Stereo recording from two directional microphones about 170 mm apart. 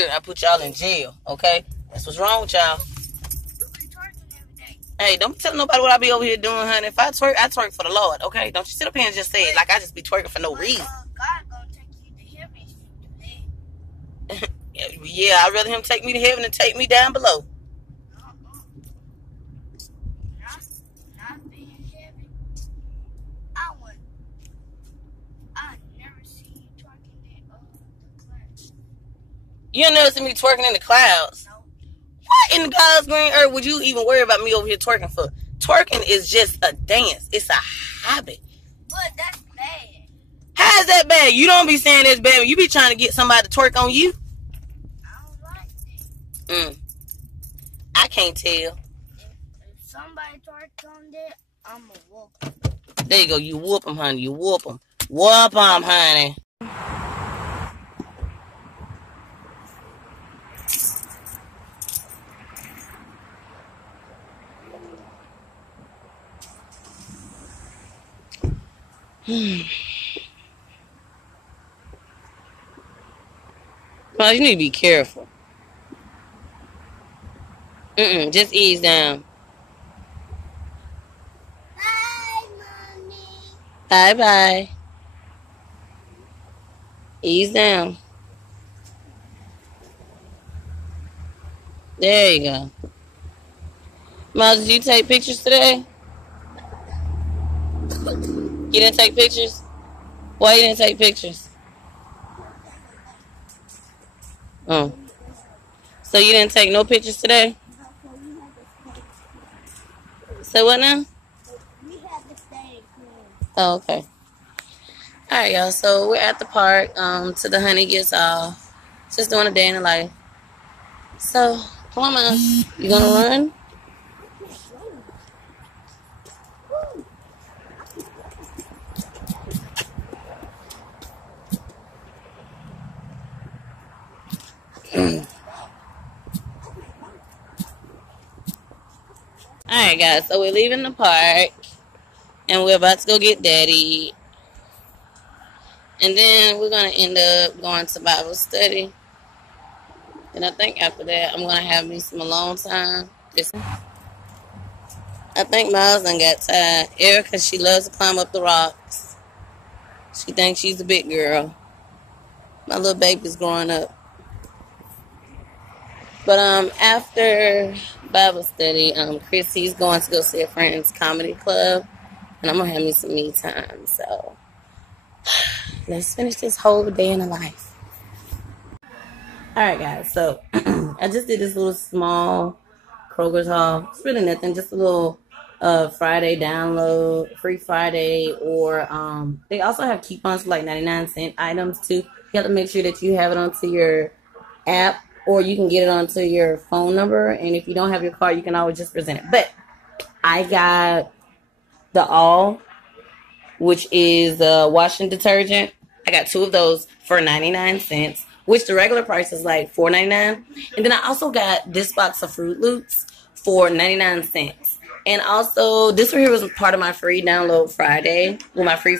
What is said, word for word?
I put y'all in jail, okay? That's what's wrong with y'all. Hey, don't tell nobody what I be over here doing, honey. If I twerk, I twerk for the Lord, okay? Don't you sit up here and just say it like I just be twerking for no reason. God gonna take you to heaven if you do that. Yeah, I'd rather him take me to heaven than take me down below. Uh-uh. Not, not being in heaven. I would. I never see you twerking in uh, the clouds. You never see me twerking in the clouds? No. What in God's green earth would you even worry about me over here twerking for? Twerking is just a dance. It's a habit. But that's bad. How is that bad? You don't be saying that's bad. You be trying to get somebody to twerk on you. I don't like that. Mm. I can't tell. If, if somebody twerks on that, I'm going to whoop them. There you go. You whoop them, honey. You whoop them. Whoop them, honey. Well, you need to be careful. Mm-mm, just ease down. Bye, Mommy. Bye-bye. Ease down. There you go. Miles, did you take pictures today? You didn't take pictures? Why you didn't take pictures? Oh. So you didn't take no pictures today? So what now? Oh, okay. Alright, y'all. So we're at the park. Um, to the honey gets off. Just doing a day in the life. So, come on, Mom. You gonna run? Alright guys, so we're leaving the park and we're about to go get Daddy, and then we're going to end up going to Bible study, and I think after that I'm going to have me some alone time. I think Miles done got tired. Erica, she loves to climb up the rocks. She thinks she's a big girl. My little baby's growing up. But um, after Bible study, um, Chris, he's going to go see a friend's comedy club, and I'm gonna have me some me time. So let's finish this whole day in the life. All right, guys. So I just did this little small Kroger's haul. It's really nothing, just a little uh Friday download, free Friday, or um, they also have coupons for like ninety-nine cent items too. You have to make sure that you have it onto your app, or you can get it onto your phone number. And if you don't have your card, you can always just present it. But I got the All, which is uh, washing detergent. I got two of those for ninety-nine cents, which the regular price is like four ninety-nine. And then I also got this box of Fruit Loops for ninety-nine cents. And also, this right here was part of my free download Friday. Well, my free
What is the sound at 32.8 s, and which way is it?
Speech, 15° right (ahead or behind).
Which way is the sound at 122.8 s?
25° right (ahead or behind).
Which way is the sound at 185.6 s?
Centre (ahead or behind).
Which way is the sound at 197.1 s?
15° right (ahead or behind).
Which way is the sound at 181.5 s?
Centre (ahead or behind).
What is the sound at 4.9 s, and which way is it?
Speech, 10° right (ahead or behind).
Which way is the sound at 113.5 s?
20° right (ahead or behind).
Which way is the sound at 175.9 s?
5° right (ahead or behind).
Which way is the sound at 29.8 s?
10° right (ahead or behind).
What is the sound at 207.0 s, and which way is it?
Speech, 15° left (ahead or behind).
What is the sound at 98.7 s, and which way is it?
A man's voice, 25° right (ahead or behind).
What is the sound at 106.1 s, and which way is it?
Speech, 5° right (ahead or behind).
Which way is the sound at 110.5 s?
15° right (ahead or behind).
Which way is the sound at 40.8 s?
10° right (ahead or behind).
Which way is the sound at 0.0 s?
10° right (ahead or behind).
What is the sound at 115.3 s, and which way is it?
Speech, 10° right (ahead or behind).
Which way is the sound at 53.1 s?
15° right (ahead or behind).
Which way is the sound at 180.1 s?
Centre (ahead or behind).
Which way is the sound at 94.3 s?
25° right (ahead or behind).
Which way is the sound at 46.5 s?
15° right (ahead or behind).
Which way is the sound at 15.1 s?
5° right (ahead or behind).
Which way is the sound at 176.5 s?
20° right (ahead or behind).